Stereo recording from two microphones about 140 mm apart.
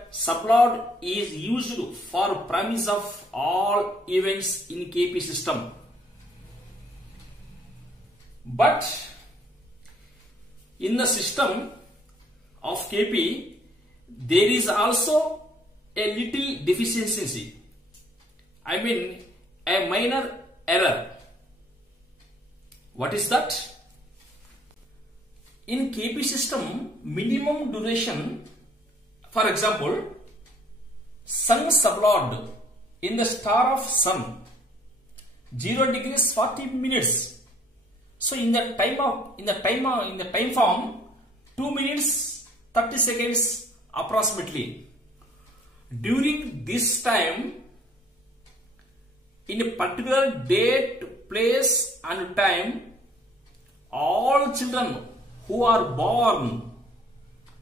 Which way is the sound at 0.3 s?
Centre (ahead or behind).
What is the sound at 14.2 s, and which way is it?
A man's voice, centre (ahead or behind).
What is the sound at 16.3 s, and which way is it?
A man's voice, centre (ahead or behind).